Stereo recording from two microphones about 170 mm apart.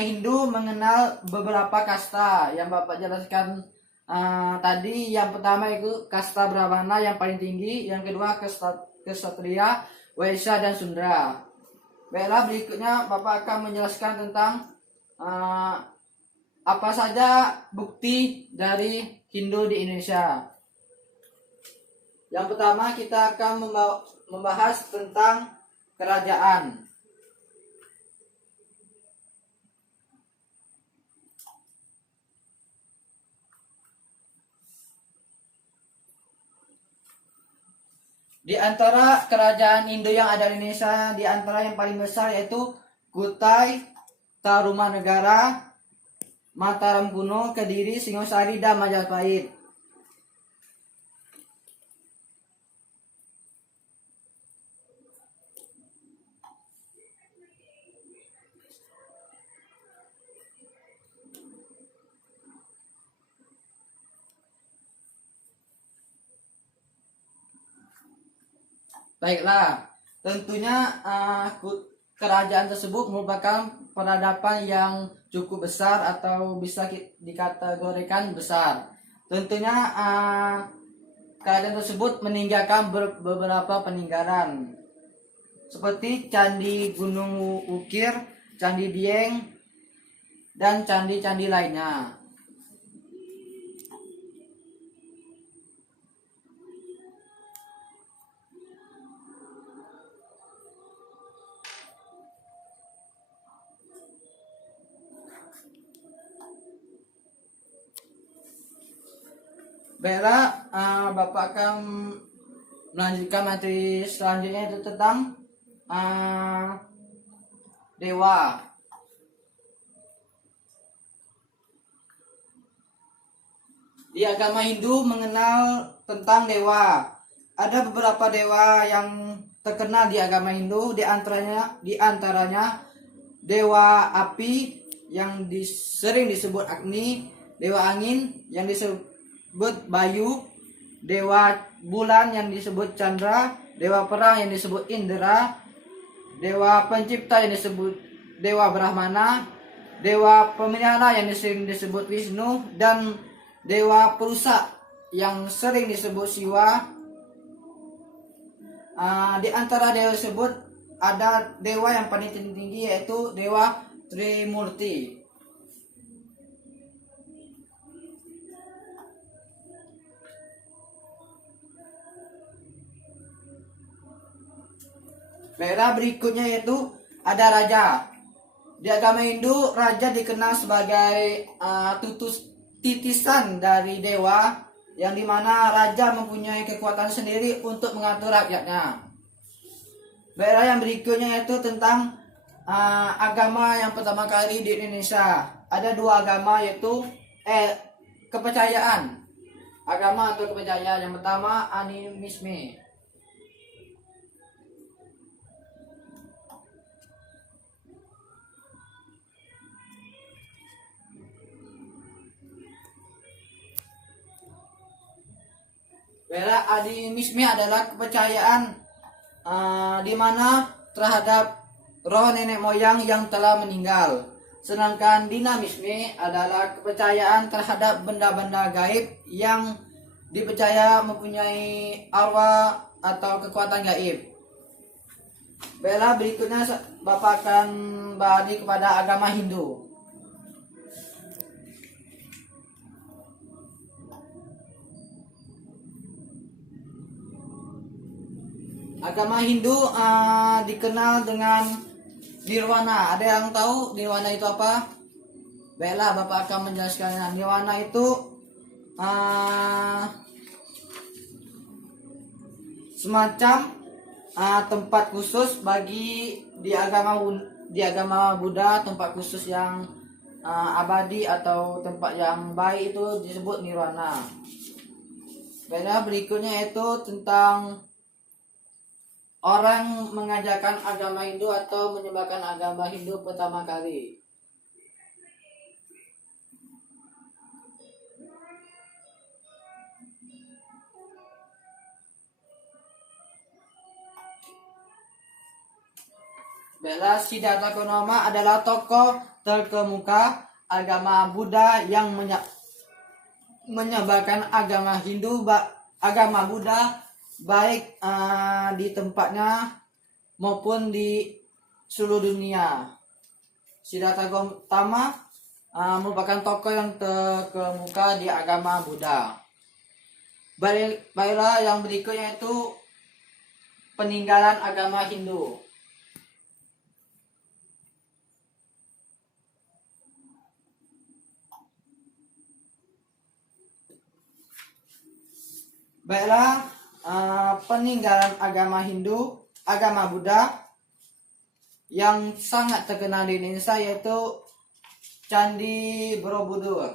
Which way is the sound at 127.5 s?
20° right (ahead or behind).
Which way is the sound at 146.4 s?
20° right (ahead or behind).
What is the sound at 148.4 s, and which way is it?
Speech, 20° right (ahead or behind).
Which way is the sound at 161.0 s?
20° right (ahead or behind).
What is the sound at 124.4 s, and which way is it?
Speech, 30° right (ahead or behind).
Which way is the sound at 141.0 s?
20° right (ahead or behind).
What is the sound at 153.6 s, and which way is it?
Speech, 15° right (ahead or behind).